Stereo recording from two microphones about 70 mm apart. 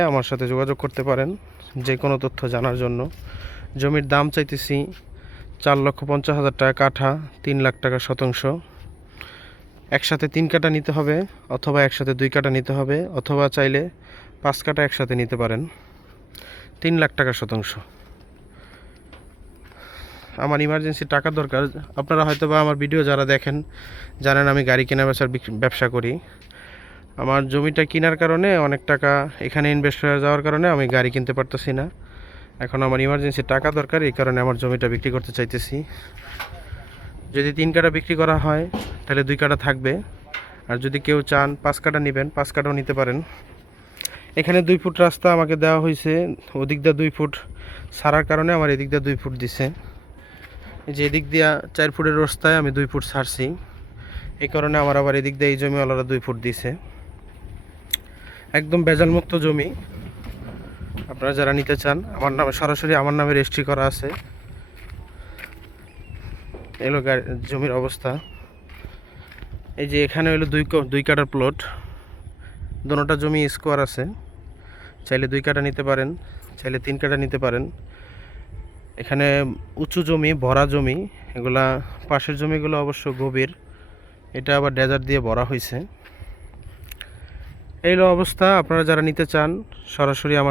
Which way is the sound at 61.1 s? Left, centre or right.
Left.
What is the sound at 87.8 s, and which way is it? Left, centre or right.
Speech, left.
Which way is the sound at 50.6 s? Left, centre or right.
Left.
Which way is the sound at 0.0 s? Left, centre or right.
Left.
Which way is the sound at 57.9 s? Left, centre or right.
Left.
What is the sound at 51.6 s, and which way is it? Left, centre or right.
Speech, left.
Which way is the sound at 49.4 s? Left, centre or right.
Left.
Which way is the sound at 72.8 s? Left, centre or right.
Left.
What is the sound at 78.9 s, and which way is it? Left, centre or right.
Speech, left.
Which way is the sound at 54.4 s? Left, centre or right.
Left.